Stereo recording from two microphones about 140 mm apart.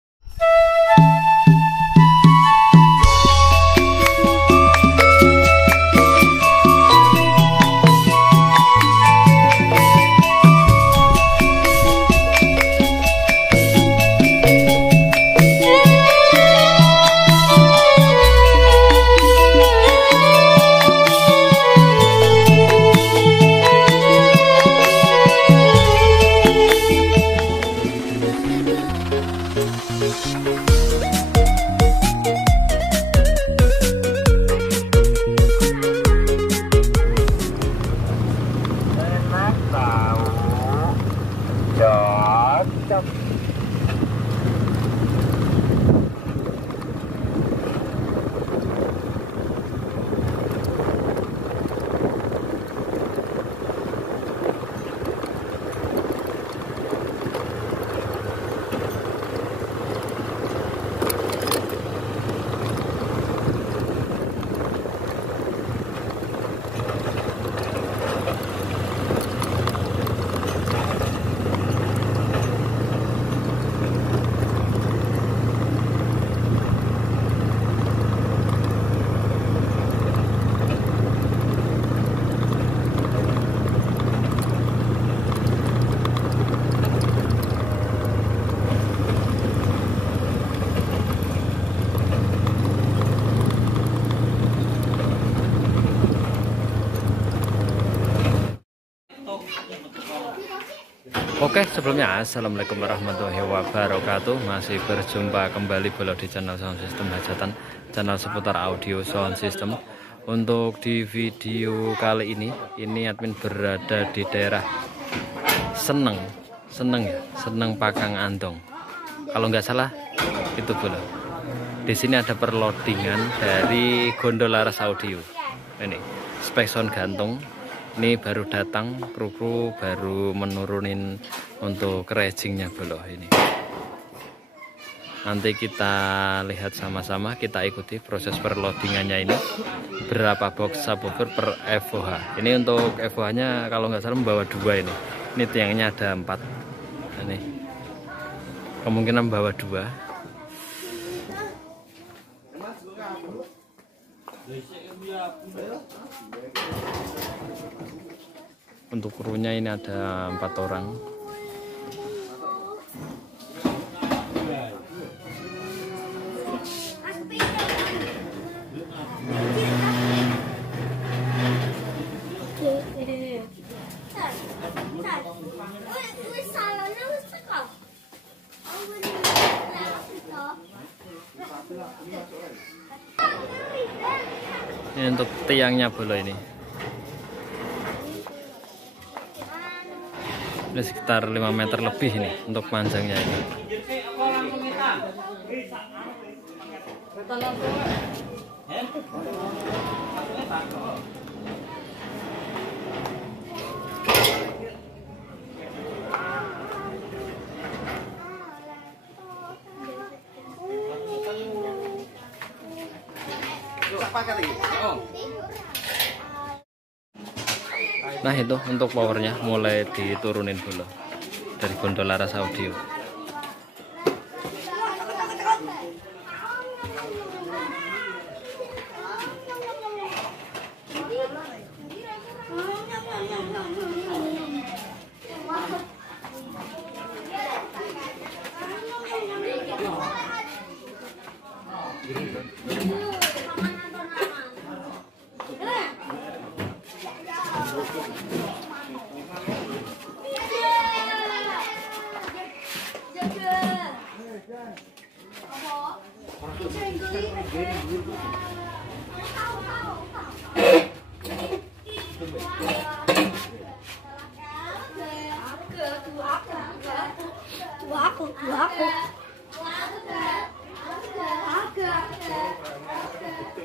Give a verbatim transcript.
Oke, sebelumnya assalamualaikum warahmatullahi wabarakatuh. Masih berjumpa kembali beliau di channel Sound System Hajatan, channel seputar audio sound system. Untuk di video kali ini, ini admin berada di daerah Seneng, Seneng ya, Seneng Pakang Andong. Kalau nggak salah itu beliau. Di sini ada perloadingan dari Gondolaras Audio. Ini spek sound gantung. Ini baru datang, kru-kru baru menurunin untuk ragingnya boloh ini. Nanti kita lihat sama-sama, kita ikuti proses perloadingannya ini. Berapa box subwoofer per F O H. Ini untuk F O H-nya kalau nggak salah membawa dua ini. Ini tiangnya ada empat. Ini kemungkinan membawa dua. Untuk krunya ini ada empat orang. Ini untuk tiangnya bolo ini. Ini sekitar lima meter lebih ini untuk panjangnya ini. Nah itu untuk powernya mulai diturunin dulu dari Gondolaras Audio. Aku, aku, aku.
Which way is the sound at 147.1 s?
20° left (ahead or behind).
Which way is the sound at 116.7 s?
10° left (ahead or behind).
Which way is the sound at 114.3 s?
10° left (ahead or behind).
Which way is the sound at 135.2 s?
10° left (ahead or behind).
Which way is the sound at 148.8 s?
10° left (ahead or behind).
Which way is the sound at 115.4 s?
10° left (ahead or behind).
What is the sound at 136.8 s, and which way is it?
Speech, 10° left (ahead or behind).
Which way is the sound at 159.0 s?
Centre (ahead or behind).